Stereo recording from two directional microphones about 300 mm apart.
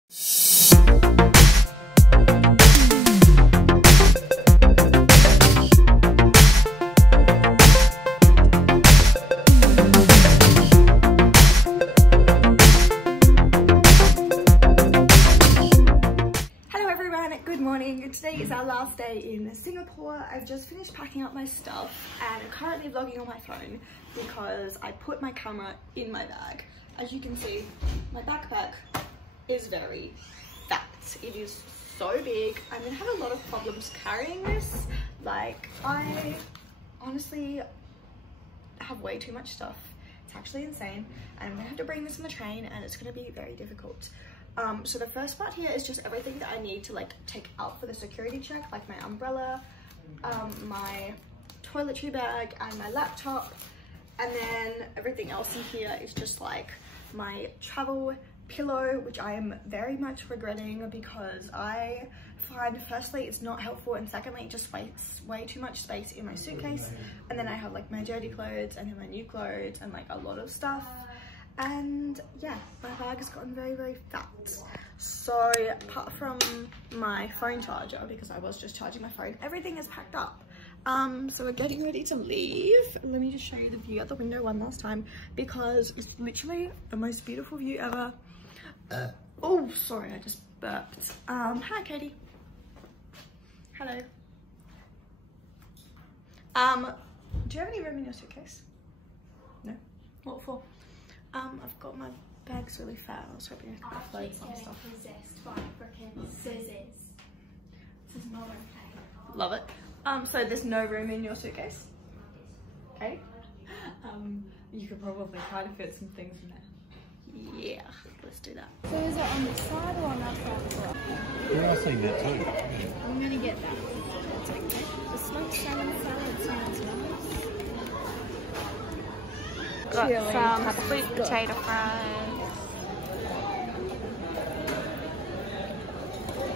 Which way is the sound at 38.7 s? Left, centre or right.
Centre.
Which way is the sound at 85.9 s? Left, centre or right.
Centre.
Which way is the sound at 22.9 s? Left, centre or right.
Centre.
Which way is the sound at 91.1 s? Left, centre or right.
Centre.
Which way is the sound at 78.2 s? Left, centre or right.
Left.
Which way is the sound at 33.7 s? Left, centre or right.
Centre.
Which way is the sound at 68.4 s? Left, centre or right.
Centre.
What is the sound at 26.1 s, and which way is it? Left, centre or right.
A woman's voice, centre.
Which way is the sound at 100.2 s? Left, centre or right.
Centre.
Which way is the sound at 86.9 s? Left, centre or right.
Centre.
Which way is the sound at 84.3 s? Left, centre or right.
Right.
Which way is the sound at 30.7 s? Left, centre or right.
Centre.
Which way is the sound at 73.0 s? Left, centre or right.
Centre.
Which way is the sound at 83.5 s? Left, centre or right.
Right.